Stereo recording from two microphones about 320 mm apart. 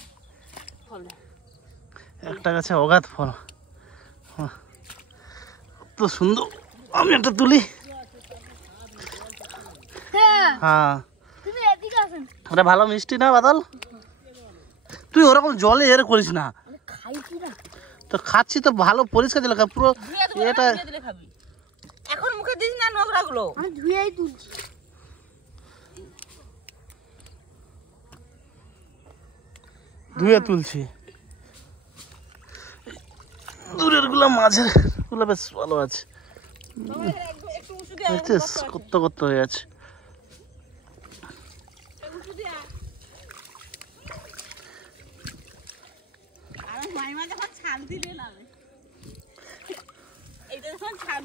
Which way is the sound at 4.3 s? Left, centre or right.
Centre.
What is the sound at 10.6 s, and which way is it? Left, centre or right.
Speech, centre.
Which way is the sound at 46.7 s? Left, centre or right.
Right.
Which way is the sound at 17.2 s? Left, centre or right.
Centre.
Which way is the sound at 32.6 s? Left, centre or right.
Centre.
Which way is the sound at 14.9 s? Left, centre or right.
Centre.